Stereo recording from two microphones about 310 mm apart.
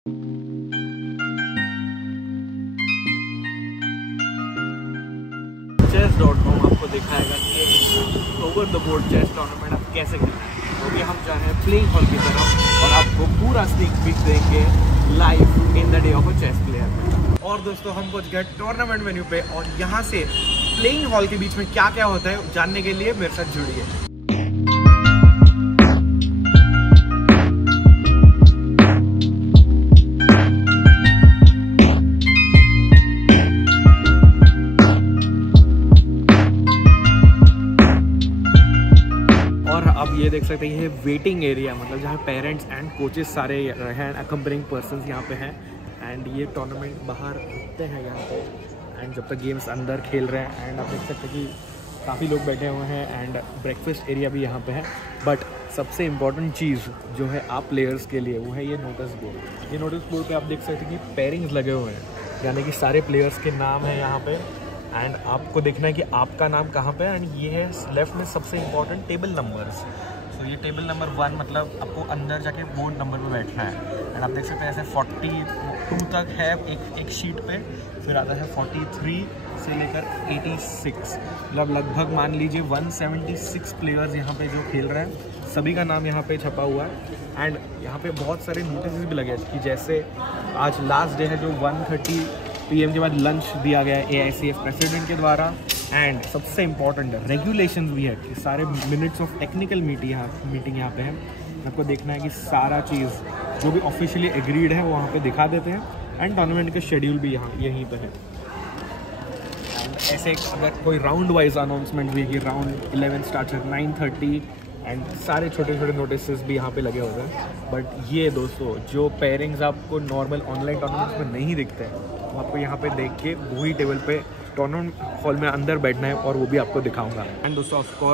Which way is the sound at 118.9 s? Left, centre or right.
Centre.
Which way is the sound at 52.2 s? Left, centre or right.
Left.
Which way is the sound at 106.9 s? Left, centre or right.
Left.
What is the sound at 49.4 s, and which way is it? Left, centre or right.
Speech, centre.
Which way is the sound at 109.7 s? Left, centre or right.
Centre.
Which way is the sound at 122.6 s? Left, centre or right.
Centre.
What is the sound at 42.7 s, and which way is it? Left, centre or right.
Speech, centre.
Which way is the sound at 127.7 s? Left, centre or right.
Right.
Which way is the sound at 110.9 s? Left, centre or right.
Left.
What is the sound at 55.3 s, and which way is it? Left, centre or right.
Speech, centre.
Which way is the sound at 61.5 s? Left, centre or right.
Left.